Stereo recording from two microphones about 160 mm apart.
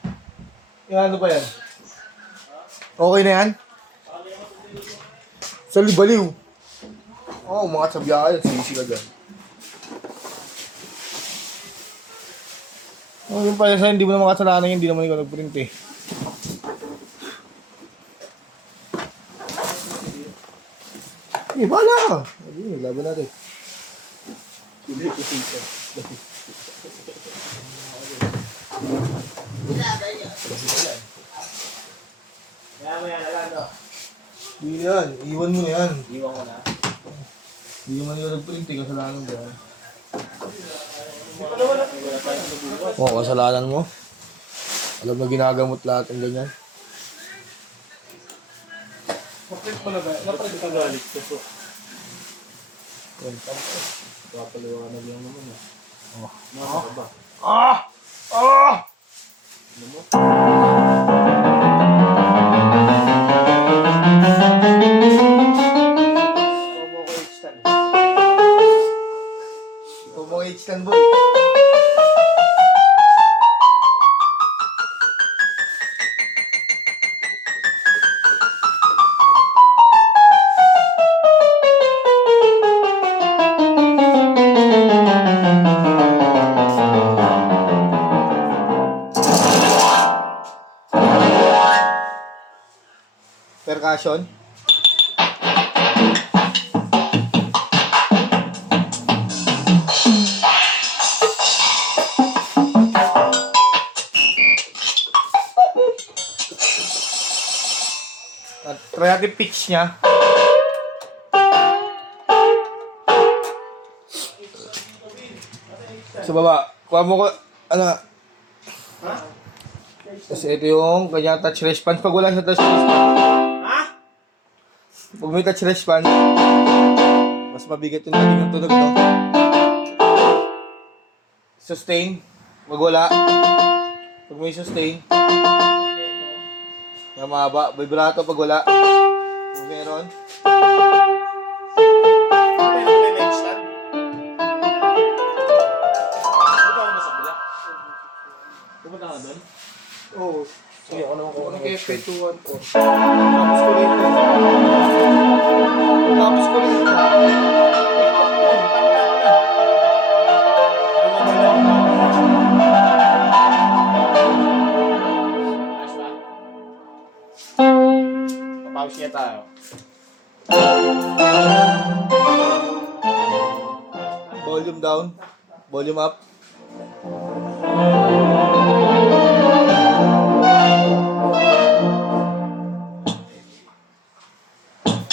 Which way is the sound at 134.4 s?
15° right (ahead or behind).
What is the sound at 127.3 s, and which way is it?
Speech, 20° right (ahead or behind).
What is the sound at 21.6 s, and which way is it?
Speech, 25° right (ahead or behind).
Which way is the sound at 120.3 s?
25° right (ahead or behind).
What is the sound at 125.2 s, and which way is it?
Speech, 20° right (ahead or behind).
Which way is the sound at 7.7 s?
10° right (ahead or behind).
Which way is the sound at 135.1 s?
30° right (ahead or behind).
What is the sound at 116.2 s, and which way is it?
Speech, 25° right (ahead or behind).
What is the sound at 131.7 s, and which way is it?
Speech, 15° right (ahead or behind).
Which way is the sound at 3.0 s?
15° right (ahead or behind).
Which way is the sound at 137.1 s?
25° right (ahead or behind).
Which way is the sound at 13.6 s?
30° right (ahead or behind).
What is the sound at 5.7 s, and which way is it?
Speech, 20° right (ahead or behind).